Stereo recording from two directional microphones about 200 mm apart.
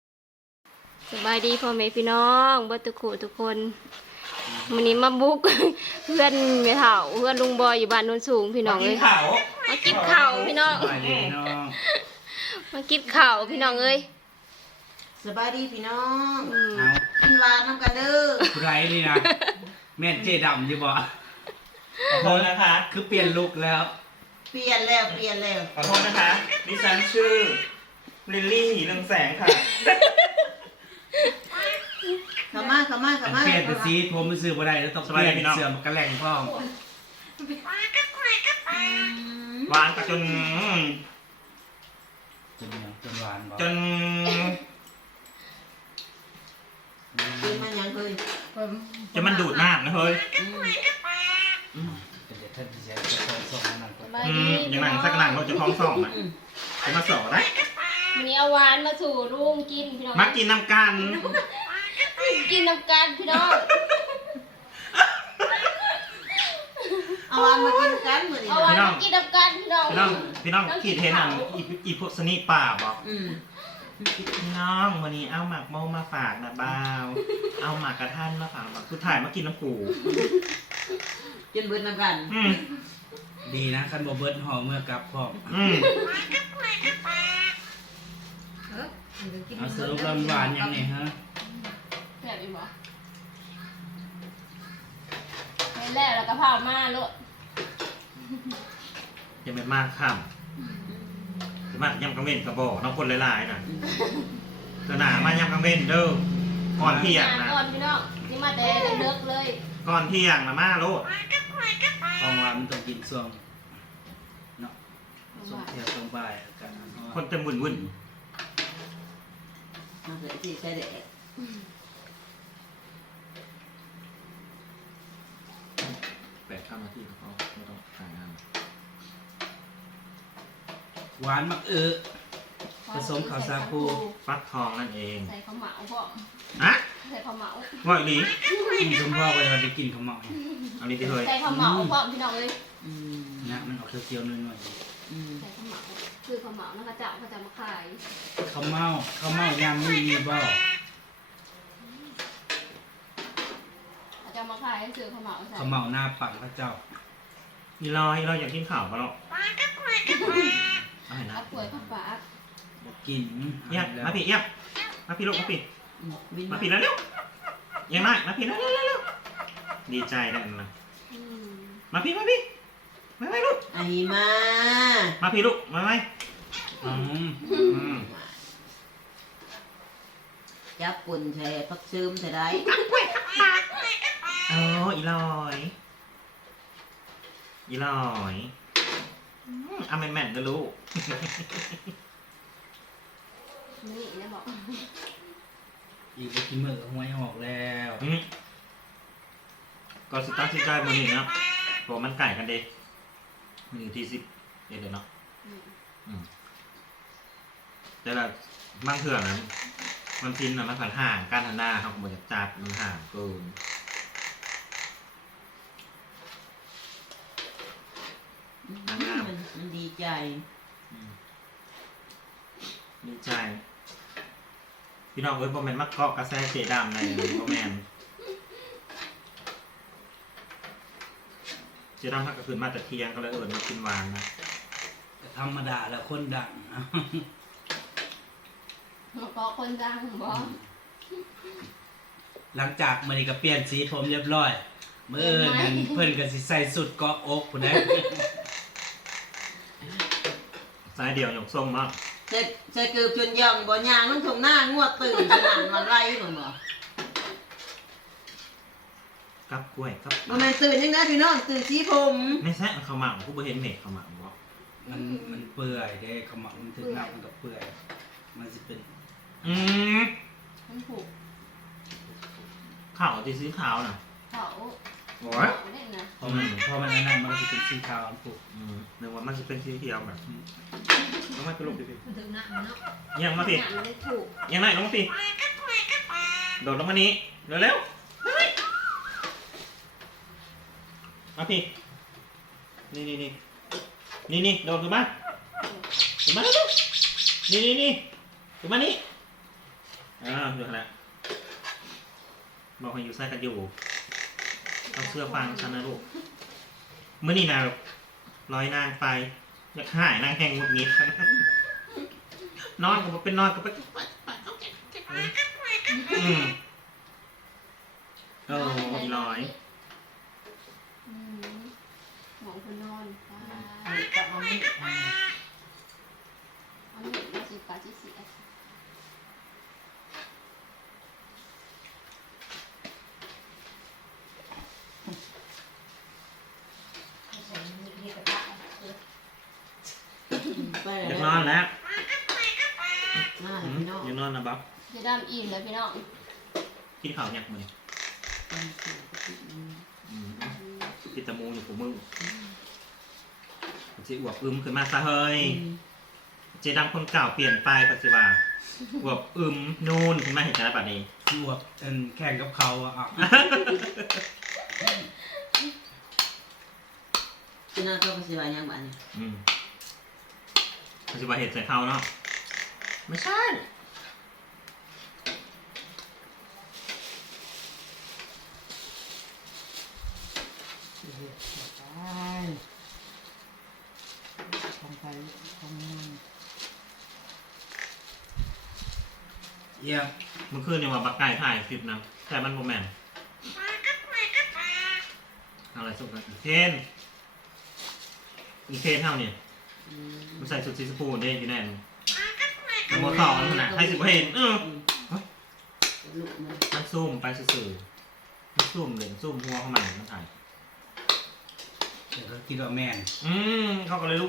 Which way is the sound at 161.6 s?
20° left (ahead or behind).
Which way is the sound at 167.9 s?
Centre (ahead or behind).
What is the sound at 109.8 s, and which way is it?
Speech, centre (ahead or behind).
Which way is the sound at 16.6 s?
5° left (ahead or behind).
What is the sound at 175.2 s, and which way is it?
Speech, 5° left (ahead or behind).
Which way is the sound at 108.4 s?
15° left (ahead or behind).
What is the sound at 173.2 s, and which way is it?
Speech, 5° left (ahead or behind).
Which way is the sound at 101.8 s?
Centre (ahead or behind).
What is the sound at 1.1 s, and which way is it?
Speech, 5° right (ahead or behind).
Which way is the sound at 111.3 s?
10° right (ahead or behind).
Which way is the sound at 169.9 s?
5° left (ahead or behind).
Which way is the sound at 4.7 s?
Centre (ahead or behind).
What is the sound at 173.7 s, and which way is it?
Speech, 15° right (ahead or behind).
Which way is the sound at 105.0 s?
Centre (ahead or behind).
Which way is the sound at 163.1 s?
10° left (ahead or behind).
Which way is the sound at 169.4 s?
Centre (ahead or behind).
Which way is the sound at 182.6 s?
Centre (ahead or behind).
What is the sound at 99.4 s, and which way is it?
Speech, centre (ahead or behind).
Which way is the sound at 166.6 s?
Centre (ahead or behind).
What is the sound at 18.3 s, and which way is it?
A man's voice, centre (ahead or behind).